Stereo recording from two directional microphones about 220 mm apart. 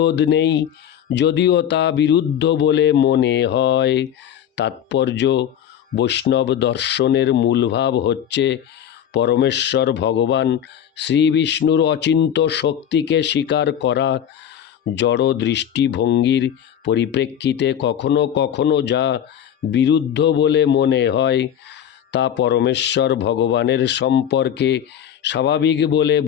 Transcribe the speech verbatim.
বিরোধ নেই, যদিও তা বিরুদ্ধ বলে মনে হয়। তাৎপর্য: বৈষ্ণব দর্শনের মূলভাব হচ্ছে পরমেশ্বর ভগবান শ্রীবিষ্ণুর অচিন্ত শক্তিকে স্বীকার করা। জড় দৃষ্টিভঙ্গির পরিপ্রেক্ষিতে কখনো কখনো যা বিরুদ্ধ বলে মনে হয় তা পরমেশ্বর ভগবানের সম্পর্কে স্বাভাবিক বলে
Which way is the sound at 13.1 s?
50° left (ahead or behind).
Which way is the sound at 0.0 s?
50° left (ahead or behind).